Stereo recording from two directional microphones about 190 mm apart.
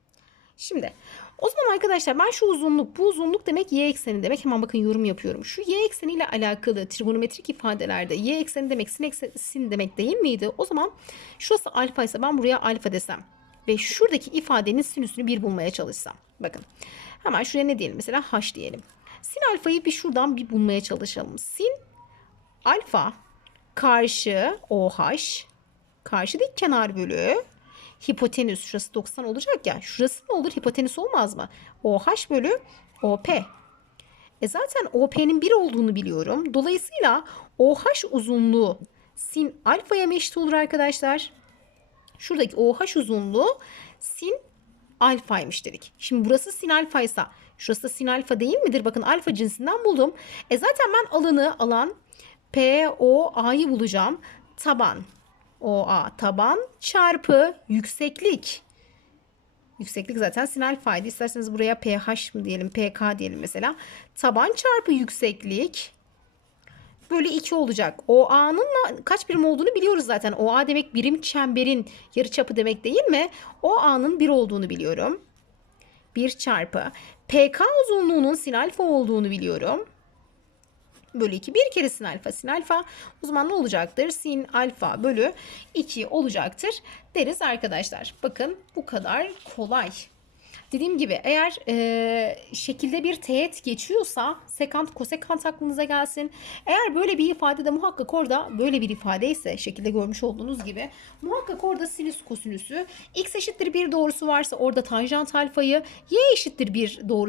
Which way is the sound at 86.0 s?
45° left (ahead or behind).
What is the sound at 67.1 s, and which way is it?
Speech, 50° left (ahead or behind).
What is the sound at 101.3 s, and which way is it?
Speech, 50° left (ahead or behind).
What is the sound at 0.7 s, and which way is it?
Speech, 45° left (ahead or behind).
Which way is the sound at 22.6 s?
45° left (ahead or behind).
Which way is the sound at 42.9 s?
45° left (ahead or behind).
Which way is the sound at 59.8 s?
50° left (ahead or behind).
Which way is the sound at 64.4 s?
45° left (ahead or behind).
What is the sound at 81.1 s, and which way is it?
Speech, 50° left (ahead or behind).